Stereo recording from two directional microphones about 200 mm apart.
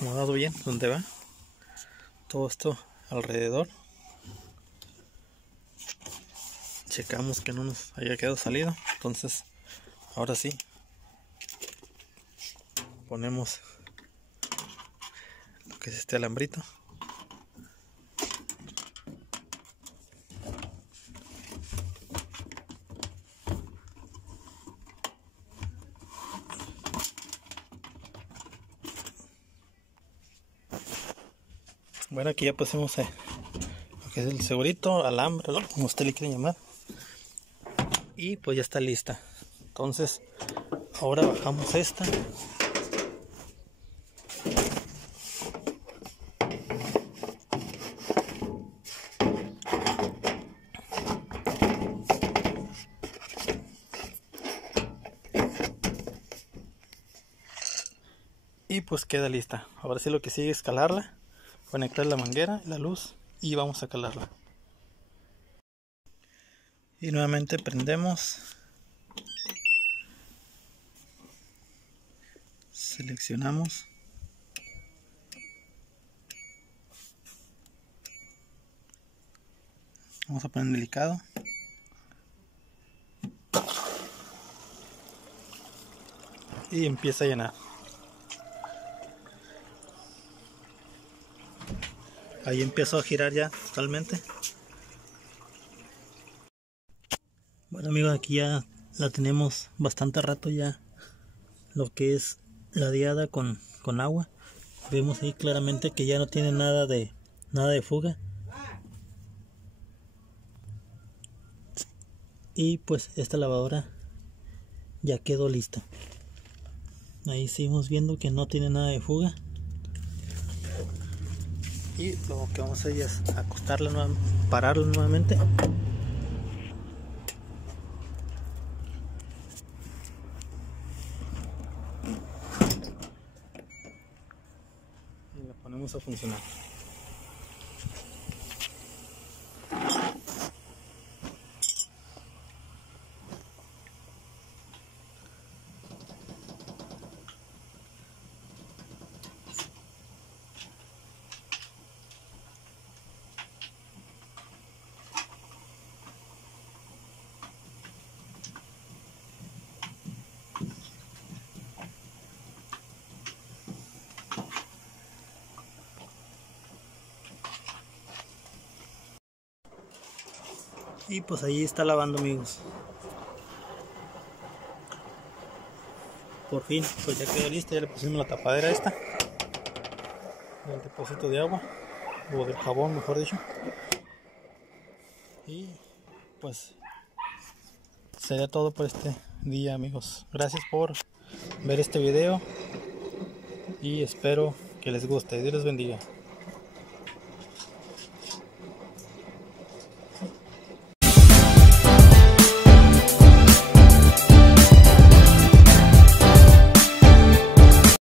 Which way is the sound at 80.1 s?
5° left (ahead or behind).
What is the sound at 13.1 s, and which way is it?
Speech, 15° left (ahead or behind).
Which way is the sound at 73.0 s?
5° left (ahead or behind).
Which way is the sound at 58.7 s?
10° left (ahead or behind).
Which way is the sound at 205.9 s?
Centre (ahead or behind).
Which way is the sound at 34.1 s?
5° left (ahead or behind).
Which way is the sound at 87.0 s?
5° left (ahead or behind).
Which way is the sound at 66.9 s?
Centre (ahead or behind).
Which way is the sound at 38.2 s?
5° left (ahead or behind).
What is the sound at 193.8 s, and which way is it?
Speech, 5° left (ahead or behind).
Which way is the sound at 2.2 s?
5° left (ahead or behind).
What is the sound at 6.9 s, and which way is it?
Speech, 5° left (ahead or behind).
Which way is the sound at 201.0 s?
Centre (ahead or behind).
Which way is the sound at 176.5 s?
Centre (ahead or behind).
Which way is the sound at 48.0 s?
10° left (ahead or behind).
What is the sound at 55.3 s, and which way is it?
Wood, 10° left (ahead or behind).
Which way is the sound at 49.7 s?
5° right (ahead or behind).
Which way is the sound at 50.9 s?
5° right (ahead or behind).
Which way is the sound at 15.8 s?
15° left (ahead or behind).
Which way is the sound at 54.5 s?
5° right (ahead or behind).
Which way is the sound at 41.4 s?
15° left (ahead or behind).